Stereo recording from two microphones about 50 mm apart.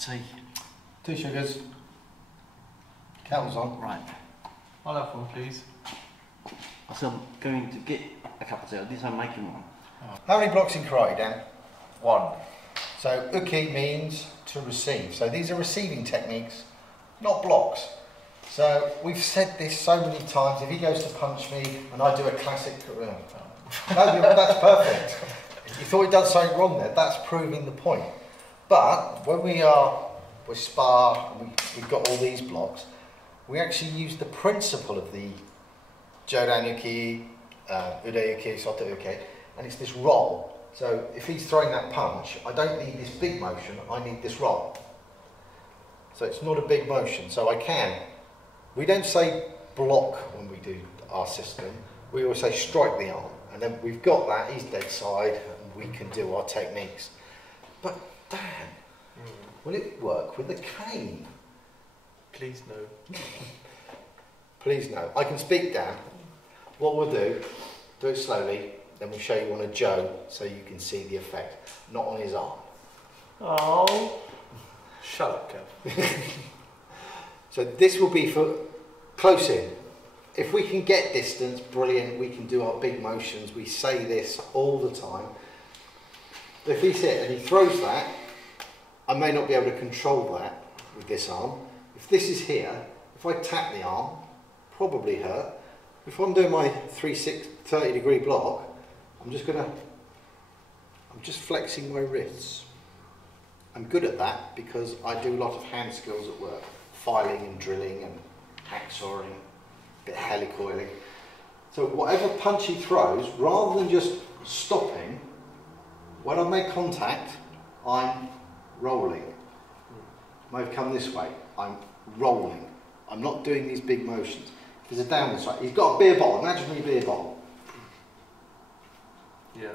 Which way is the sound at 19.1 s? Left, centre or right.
Centre.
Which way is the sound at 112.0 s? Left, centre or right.
Centre.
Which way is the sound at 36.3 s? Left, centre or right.
Centre.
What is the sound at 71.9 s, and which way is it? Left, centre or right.
Speech, left.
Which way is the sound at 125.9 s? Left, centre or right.
Centre.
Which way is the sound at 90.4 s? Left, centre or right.
Centre.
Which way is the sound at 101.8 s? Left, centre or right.
Centre.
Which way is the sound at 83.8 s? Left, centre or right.
Centre.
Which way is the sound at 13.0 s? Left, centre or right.
Centre.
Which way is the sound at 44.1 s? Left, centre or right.
Centre.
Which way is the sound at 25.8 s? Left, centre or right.
Centre.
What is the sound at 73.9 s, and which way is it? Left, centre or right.
Speech, centre.